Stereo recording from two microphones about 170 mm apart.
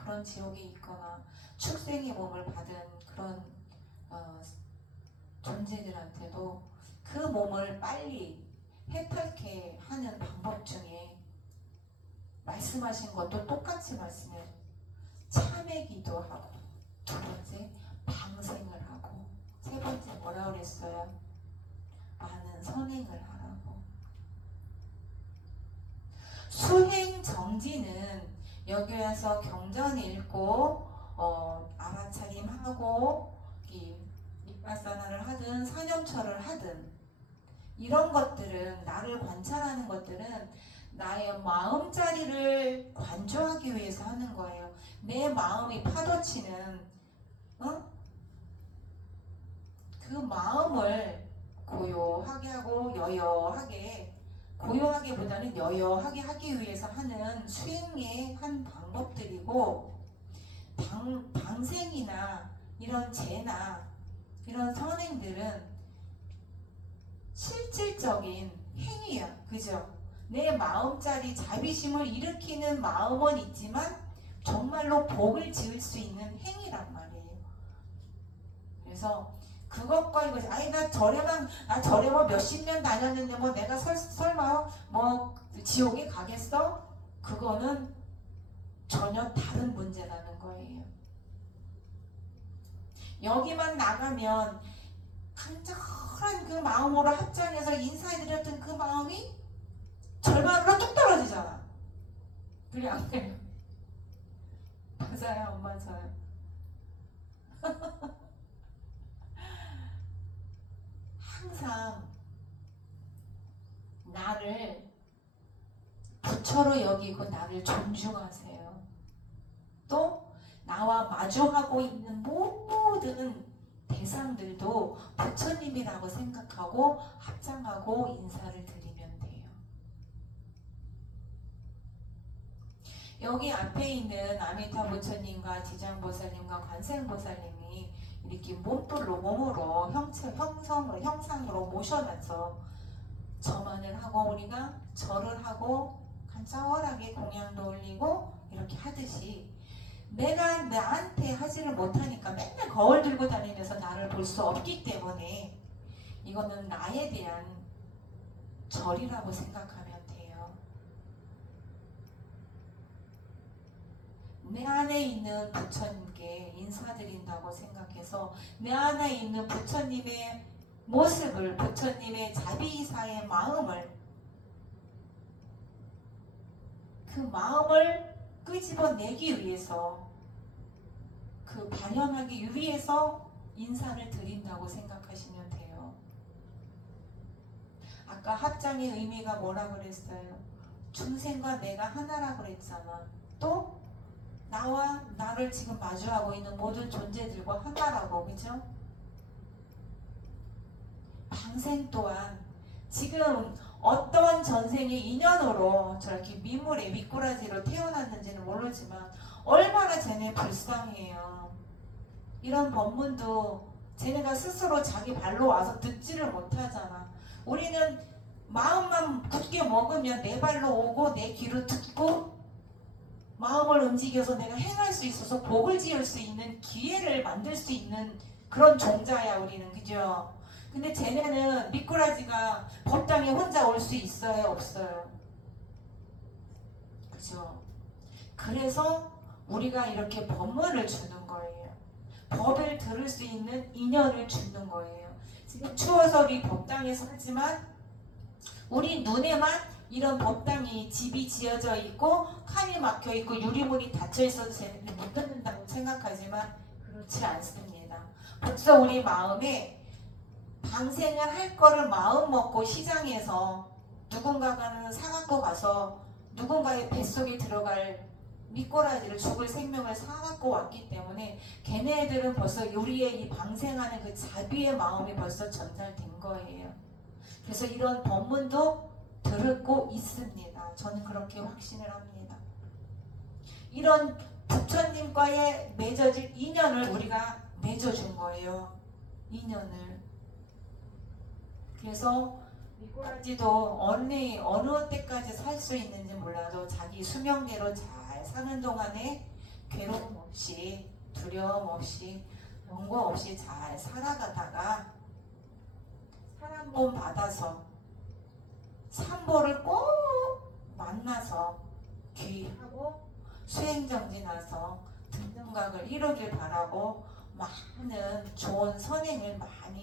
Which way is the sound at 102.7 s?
30° left (ahead or behind).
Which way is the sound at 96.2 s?
30° left (ahead or behind).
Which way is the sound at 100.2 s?
30° left (ahead or behind).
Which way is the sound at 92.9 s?
30° left (ahead or behind).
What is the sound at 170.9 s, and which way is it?
A woman's voice, 30° left (ahead or behind).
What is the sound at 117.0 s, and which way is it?
A woman's voice, 30° left (ahead or behind).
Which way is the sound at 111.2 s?
30° left (ahead or behind).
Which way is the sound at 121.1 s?
30° left (ahead or behind).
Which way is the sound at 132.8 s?
30° left (ahead or behind).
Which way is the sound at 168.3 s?
30° left (ahead or behind).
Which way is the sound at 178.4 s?
30° left (ahead or behind).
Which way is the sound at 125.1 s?
30° left (ahead or behind).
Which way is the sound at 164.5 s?
30° left (ahead or behind).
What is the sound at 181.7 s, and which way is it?
A woman's voice, 30° left (ahead or behind).